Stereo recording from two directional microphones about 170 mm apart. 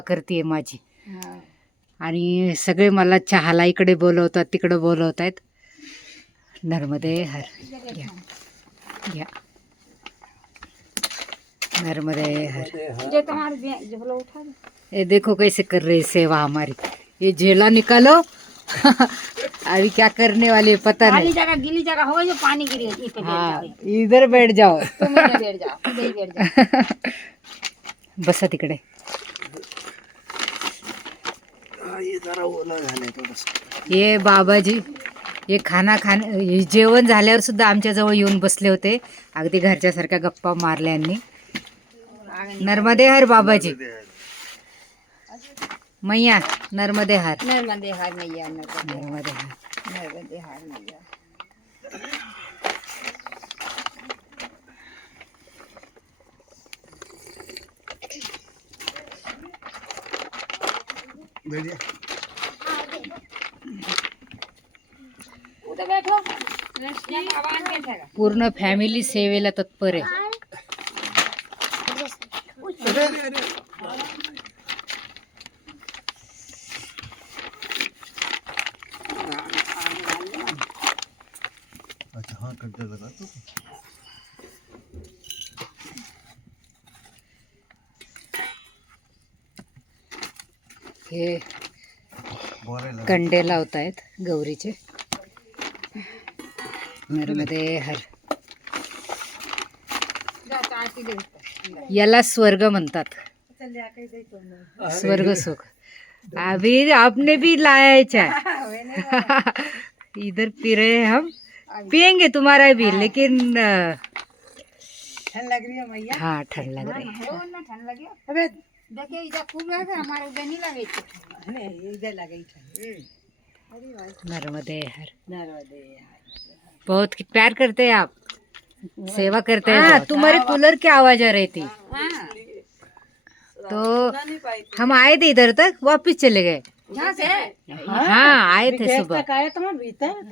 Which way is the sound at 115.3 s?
75° left (ahead or behind).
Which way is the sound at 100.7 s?
30° left (ahead or behind).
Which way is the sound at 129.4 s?
10° right (ahead or behind).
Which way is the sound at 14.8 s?
15° right (ahead or behind).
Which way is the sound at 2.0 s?
5° right (ahead or behind).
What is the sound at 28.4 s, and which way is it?
Speech, 15° right (ahead or behind).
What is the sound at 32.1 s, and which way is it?
Speech, 45° left (ahead or behind).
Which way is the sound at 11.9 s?
10° right (ahead or behind).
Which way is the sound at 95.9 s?
15° left (ahead or behind).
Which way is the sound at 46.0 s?
15° right (ahead or behind).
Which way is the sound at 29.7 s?
45° left (ahead or behind).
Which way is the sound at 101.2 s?
45° left (ahead or behind).